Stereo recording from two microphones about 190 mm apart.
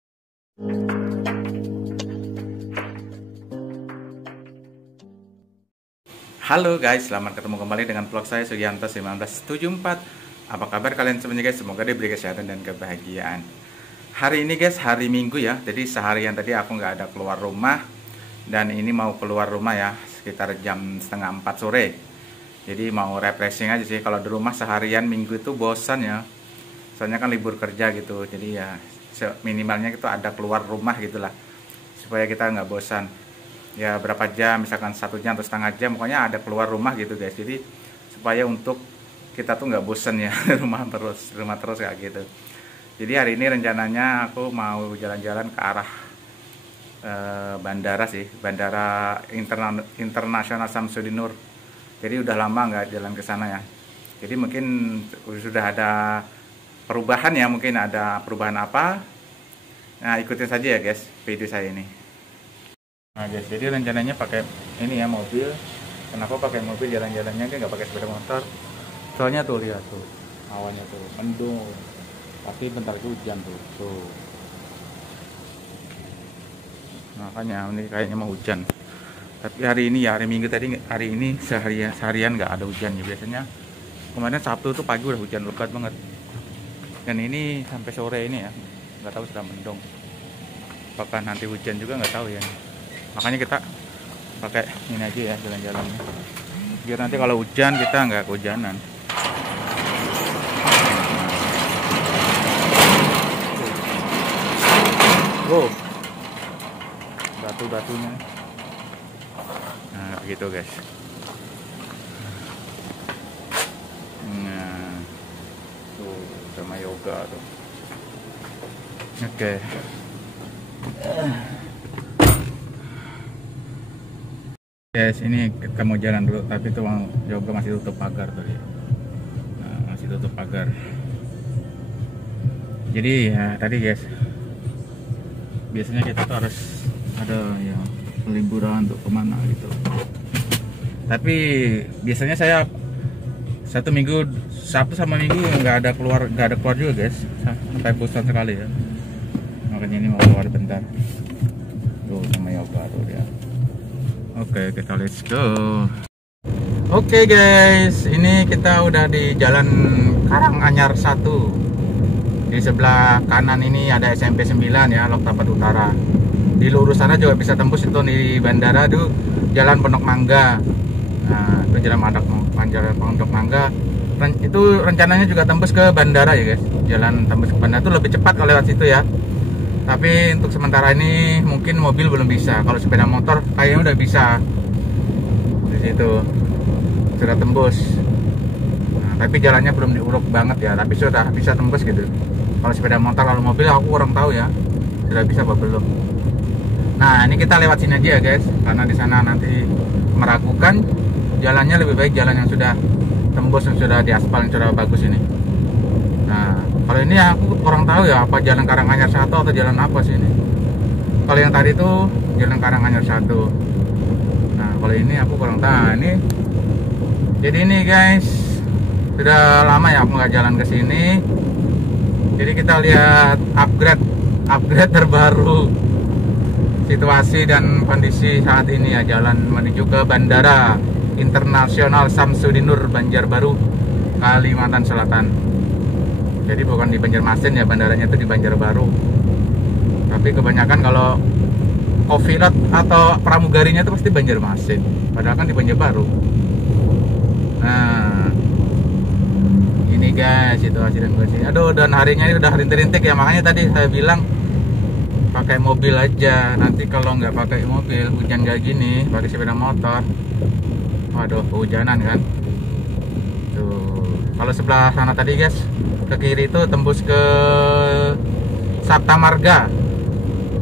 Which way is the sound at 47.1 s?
Centre (ahead or behind).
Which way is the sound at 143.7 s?
Centre (ahead or behind).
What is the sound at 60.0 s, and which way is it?
Speech, 5° left (ahead or behind).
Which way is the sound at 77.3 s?
5° left (ahead or behind).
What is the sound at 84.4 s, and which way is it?
Speech, centre (ahead or behind).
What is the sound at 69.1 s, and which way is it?
Speech, 10° left (ahead or behind).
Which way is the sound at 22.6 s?
5° left (ahead or behind).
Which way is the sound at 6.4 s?
Centre (ahead or behind).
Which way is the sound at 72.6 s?
30° left (ahead or behind).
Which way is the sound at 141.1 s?
5° right (ahead or behind).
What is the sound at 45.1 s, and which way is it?
Speech, centre (ahead or behind).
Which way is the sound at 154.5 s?
5° right (ahead or behind).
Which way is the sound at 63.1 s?
5° left (ahead or behind).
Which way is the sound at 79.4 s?
10° right (ahead or behind).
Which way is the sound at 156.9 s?
20° right (ahead or behind).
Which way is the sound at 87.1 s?
5° right (ahead or behind).